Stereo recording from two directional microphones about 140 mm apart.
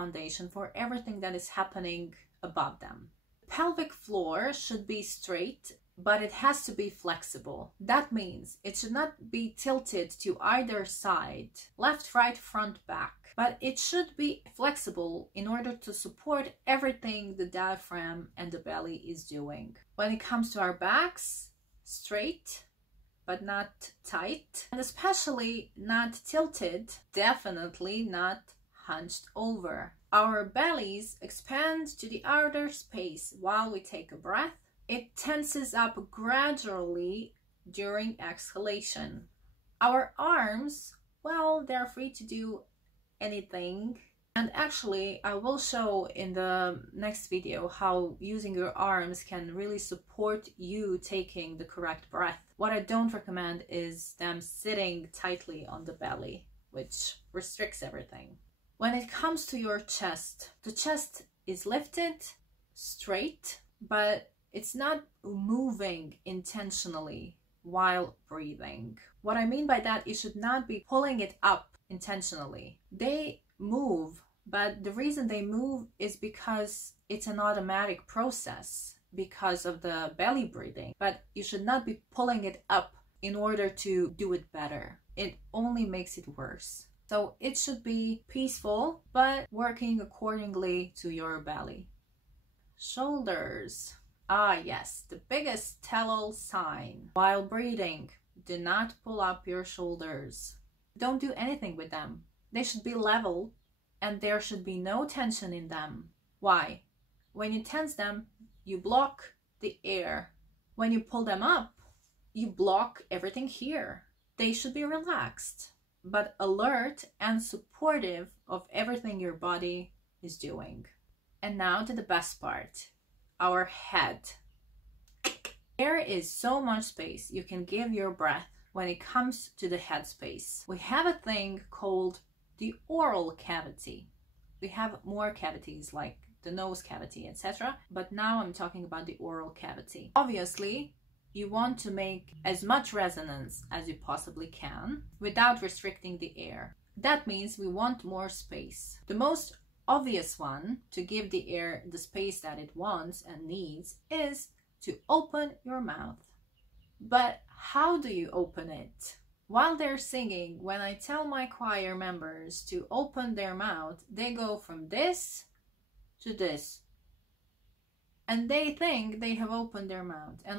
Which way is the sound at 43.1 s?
20° right (ahead or behind).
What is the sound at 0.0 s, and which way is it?
Speech, 15° right (ahead or behind).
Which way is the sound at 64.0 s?
20° right (ahead or behind).